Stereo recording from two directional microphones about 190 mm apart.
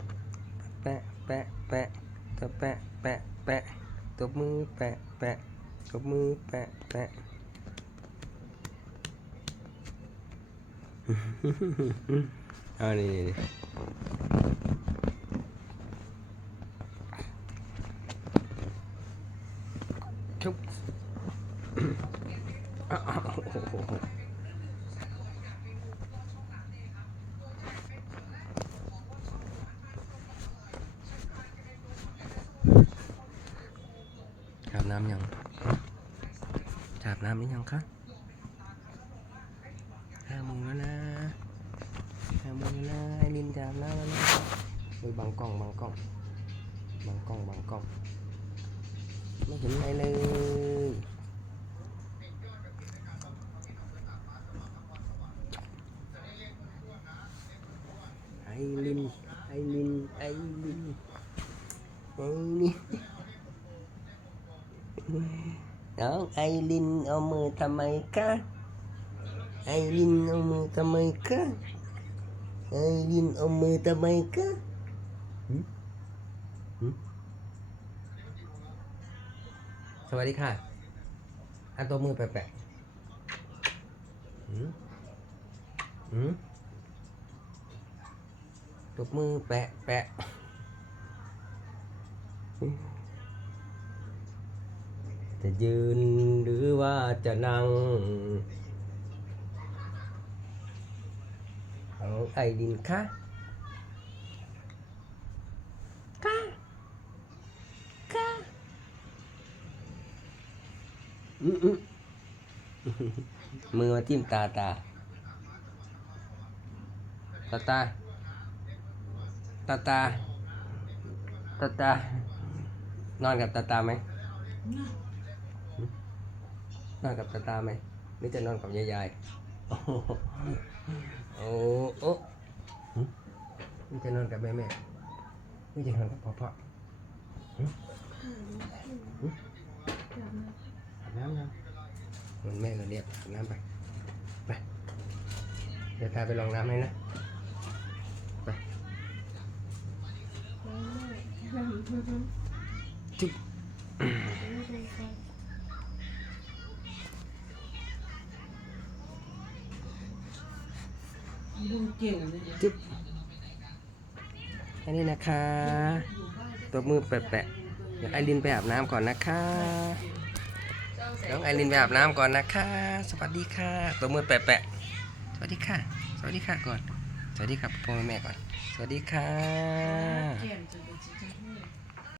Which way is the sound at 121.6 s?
10° left (ahead or behind).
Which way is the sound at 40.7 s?
10° right (ahead or behind).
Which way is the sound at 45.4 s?
15° right (ahead or behind).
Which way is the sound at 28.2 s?
5° right (ahead or behind).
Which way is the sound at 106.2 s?
5° left (ahead or behind).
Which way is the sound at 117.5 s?
Centre (ahead or behind).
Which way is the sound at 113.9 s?
Centre (ahead or behind).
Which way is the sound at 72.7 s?
20° right (ahead or behind).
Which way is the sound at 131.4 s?
Centre (ahead or behind).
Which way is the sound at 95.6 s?
10° right (ahead or behind).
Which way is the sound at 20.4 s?
5° right (ahead or behind).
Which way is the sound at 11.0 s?
5° right (ahead or behind).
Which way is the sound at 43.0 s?
15° right (ahead or behind).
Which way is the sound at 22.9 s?
5° left (ahead or behind).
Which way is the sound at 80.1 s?
10° right (ahead or behind).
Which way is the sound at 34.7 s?
5° right (ahead or behind).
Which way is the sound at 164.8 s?
10° right (ahead or behind).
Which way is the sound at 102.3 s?
15° right (ahead or behind).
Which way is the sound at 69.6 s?
15° right (ahead or behind).